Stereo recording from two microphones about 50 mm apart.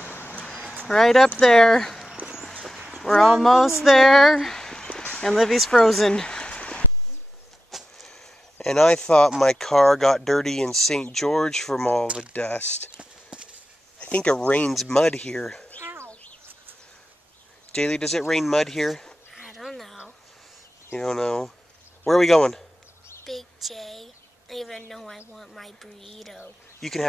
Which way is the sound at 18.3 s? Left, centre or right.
Centre.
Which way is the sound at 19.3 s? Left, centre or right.
Centre.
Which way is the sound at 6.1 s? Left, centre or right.
Centre.